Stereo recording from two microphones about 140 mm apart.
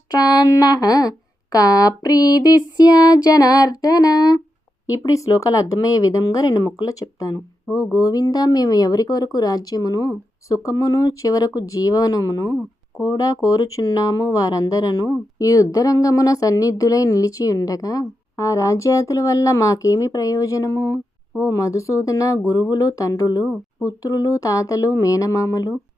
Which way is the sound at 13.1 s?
25° left (ahead or behind).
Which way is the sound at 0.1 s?
30° left (ahead or behind).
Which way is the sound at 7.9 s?
25° left (ahead or behind).